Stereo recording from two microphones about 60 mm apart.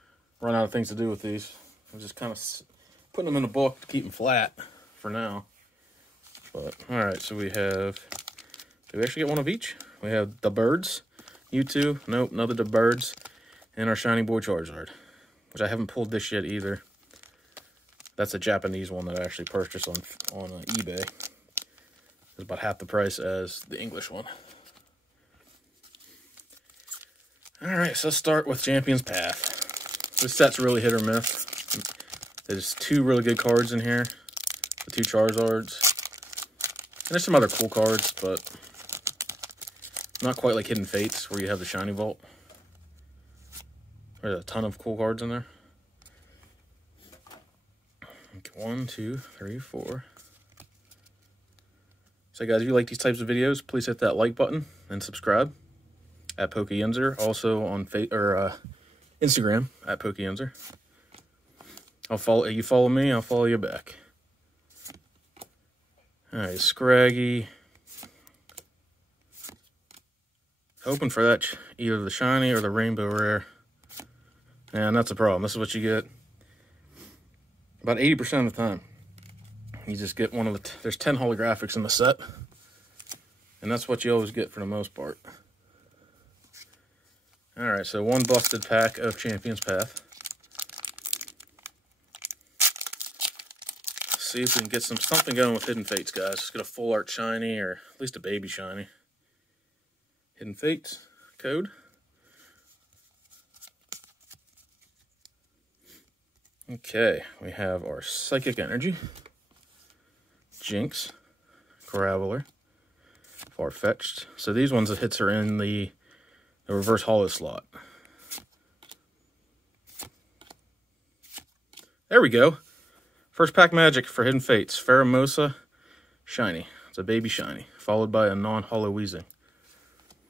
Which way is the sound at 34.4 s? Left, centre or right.
Right.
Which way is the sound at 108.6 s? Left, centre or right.
Right.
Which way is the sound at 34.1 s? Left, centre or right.
Centre.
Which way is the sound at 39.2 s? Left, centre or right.
Right.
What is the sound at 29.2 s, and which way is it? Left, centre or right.
Crumpling, right.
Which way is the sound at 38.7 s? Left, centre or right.
Right.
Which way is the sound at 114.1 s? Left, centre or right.
Centre.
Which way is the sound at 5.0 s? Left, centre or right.
Centre.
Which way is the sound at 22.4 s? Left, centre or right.
Centre.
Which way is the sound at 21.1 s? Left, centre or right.
Right.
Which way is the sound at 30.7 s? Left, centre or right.
Centre.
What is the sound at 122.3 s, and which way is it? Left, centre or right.
Speech, centre.